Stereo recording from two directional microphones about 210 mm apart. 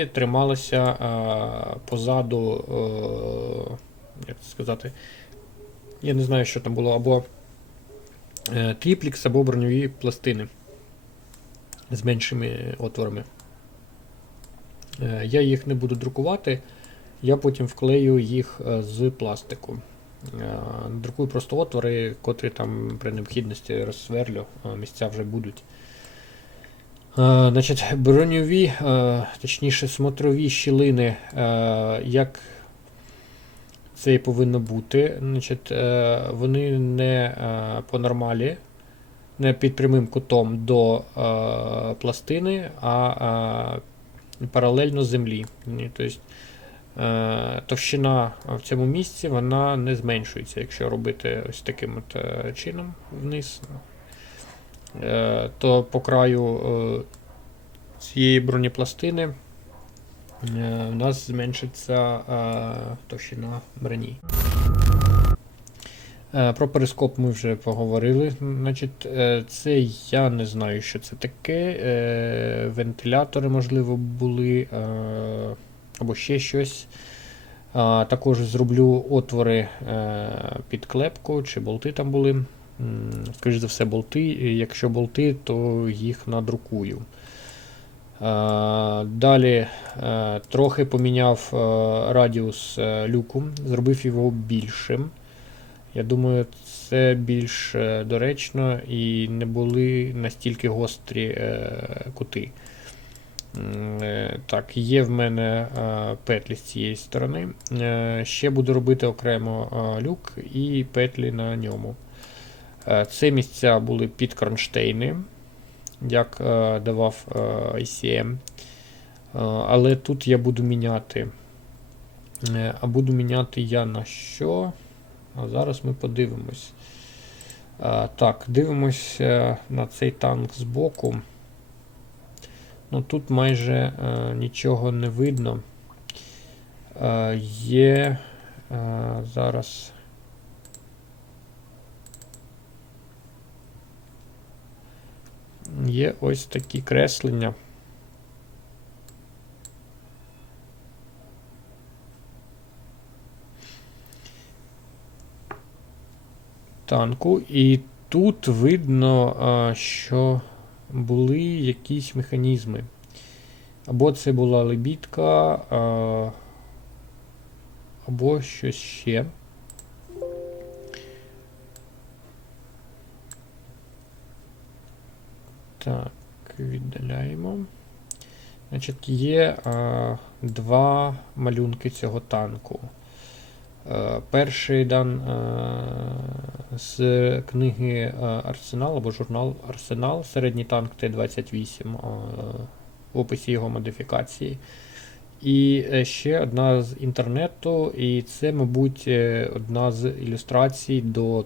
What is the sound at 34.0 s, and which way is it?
Speech, 30° left (ahead or behind).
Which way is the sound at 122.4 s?
35° left (ahead or behind).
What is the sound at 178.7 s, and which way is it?
Speech, 35° left (ahead or behind).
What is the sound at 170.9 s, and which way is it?
Music, 35° left (ahead or behind).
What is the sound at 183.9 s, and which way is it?
Speech, 35° left (ahead or behind).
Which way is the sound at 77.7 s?
35° left (ahead or behind).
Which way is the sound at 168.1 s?
35° left (ahead or behind).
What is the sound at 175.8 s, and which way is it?
Speech, 35° left (ahead or behind).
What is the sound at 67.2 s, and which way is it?
Speech, 30° left (ahead or behind).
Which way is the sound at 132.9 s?
30° left (ahead or behind).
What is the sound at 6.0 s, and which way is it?
Speech, 35° left (ahead or behind).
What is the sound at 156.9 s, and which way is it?
Speech, 35° left (ahead or behind).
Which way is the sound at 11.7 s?
35° left (ahead or behind).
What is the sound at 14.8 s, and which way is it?
Speech, 40° left (ahead or behind).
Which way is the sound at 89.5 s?
35° left (ahead or behind).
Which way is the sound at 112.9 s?
35° left (ahead or behind).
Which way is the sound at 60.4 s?
35° left (ahead or behind).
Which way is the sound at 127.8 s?
30° left (ahead or behind).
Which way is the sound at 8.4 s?
40° left (ahead or behind).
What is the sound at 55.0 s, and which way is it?
Speech, 35° left (ahead or behind).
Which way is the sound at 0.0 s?
35° left (ahead or behind).